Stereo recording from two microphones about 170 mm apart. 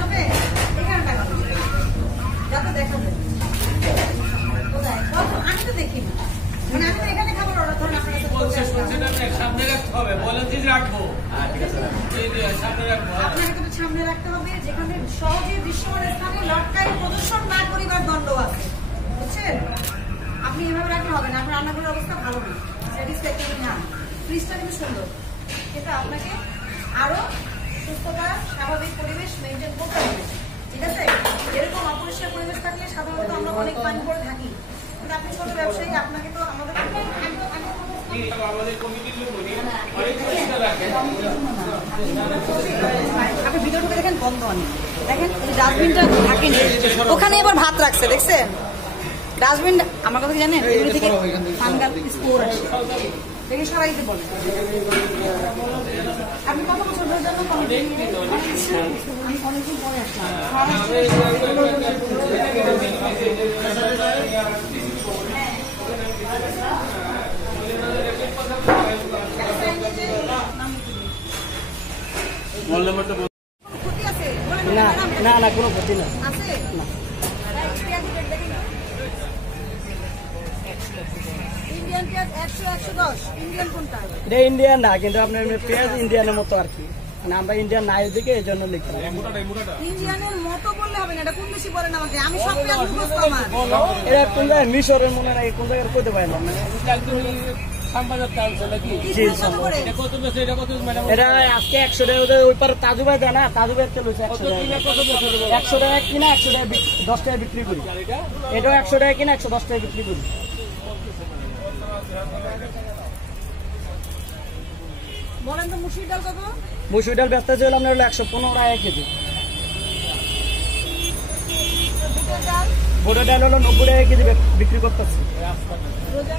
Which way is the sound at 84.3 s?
65° left (ahead or behind).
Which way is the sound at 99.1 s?
65° left (ahead or behind).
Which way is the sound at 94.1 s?
65° left (ahead or behind).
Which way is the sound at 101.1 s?
70° left (ahead or behind).